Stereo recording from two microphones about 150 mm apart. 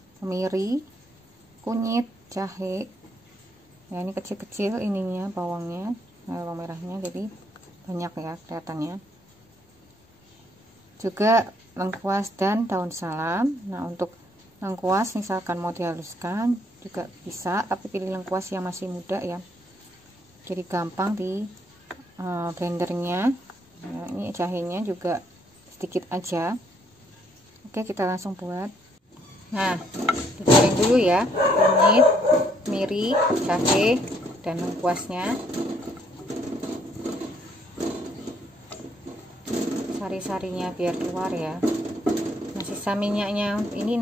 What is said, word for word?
kemiri, kunyit, jahe. Ya, ini kecil-kecil ininya bawangnya, nah, bawang merahnya, jadi banyak ya kelihatannya. Juga lengkuas dan daun salam. Nah, untuk lengkuas misalkan mau dihaluskan juga bisa, tapi pilih lengkuas yang masih muda ya, jadi gampang di uh, blendernya. Nah, ini jahenya juga sedikit aja. Oke, kita langsung buat. Nah, digoreng dulu ya kunyit, kemiri, jahe, dan lengkuasnya. Sari-sarinya biar keluar ya. Nah, sisa minyaknya ini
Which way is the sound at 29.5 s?
5° right (ahead or behind).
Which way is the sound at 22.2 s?
20° right (ahead or behind).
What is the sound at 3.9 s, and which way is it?
Speech, 15° right (ahead or behind).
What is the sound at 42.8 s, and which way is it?
Speech, 5° right (ahead or behind).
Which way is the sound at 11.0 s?
20° right (ahead or behind).